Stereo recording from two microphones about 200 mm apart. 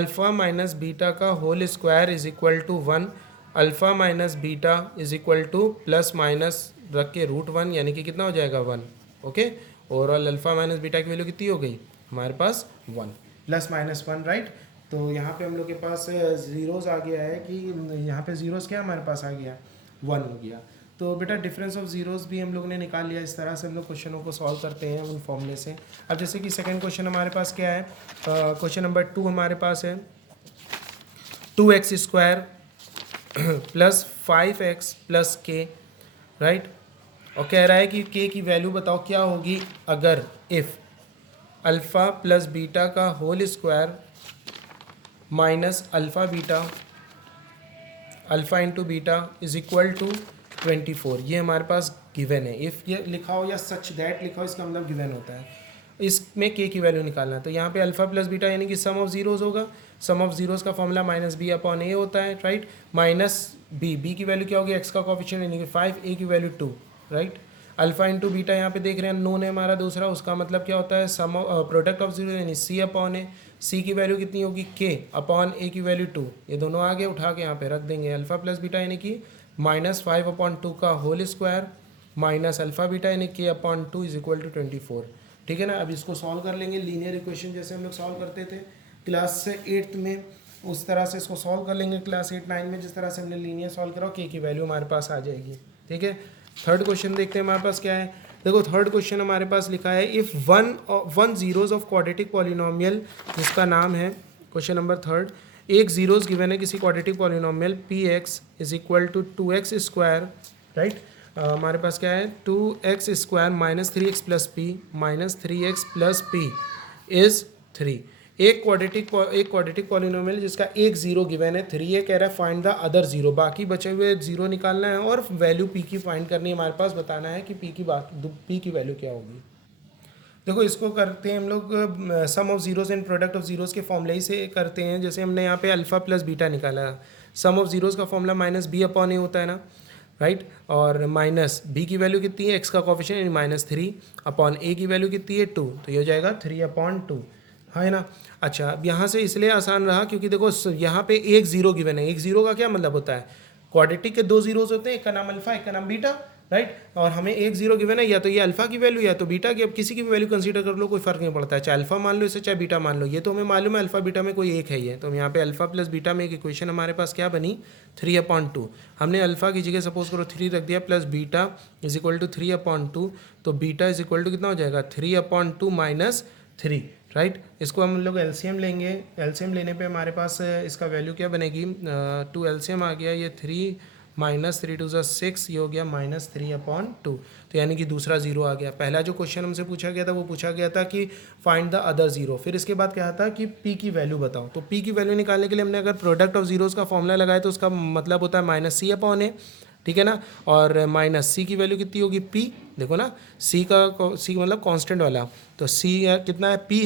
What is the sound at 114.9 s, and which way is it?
A man's voice, 60° right (ahead or behind).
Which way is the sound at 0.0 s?
45° right (ahead or behind).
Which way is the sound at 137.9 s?
55° right (ahead or behind).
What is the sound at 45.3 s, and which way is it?
Speech, 40° right (ahead or behind).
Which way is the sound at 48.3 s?
50° right (ahead or behind).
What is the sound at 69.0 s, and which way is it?
Speech, 40° right (ahead or behind).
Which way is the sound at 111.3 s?
65° right (ahead or behind).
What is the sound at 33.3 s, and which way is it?
Speech, 50° right (ahead or behind).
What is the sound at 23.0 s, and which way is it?
Speech, 45° right (ahead or behind).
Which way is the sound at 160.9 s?
50° right (ahead or behind).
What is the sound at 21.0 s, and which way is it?
Speech, 45° right (ahead or behind).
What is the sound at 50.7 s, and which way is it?
Speech, 45° right (ahead or behind).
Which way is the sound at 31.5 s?
50° right (ahead or behind).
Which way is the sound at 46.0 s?
40° right (ahead or behind).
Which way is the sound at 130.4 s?
50° right (ahead or behind).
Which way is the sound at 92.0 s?
50° right (ahead or behind).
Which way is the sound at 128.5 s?
25° right (ahead or behind).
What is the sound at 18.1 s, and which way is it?
Speech, 60° right (ahead or behind).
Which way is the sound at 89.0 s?
50° right (ahead or behind).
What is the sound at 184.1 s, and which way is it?
A man's voice, 65° right (ahead or behind).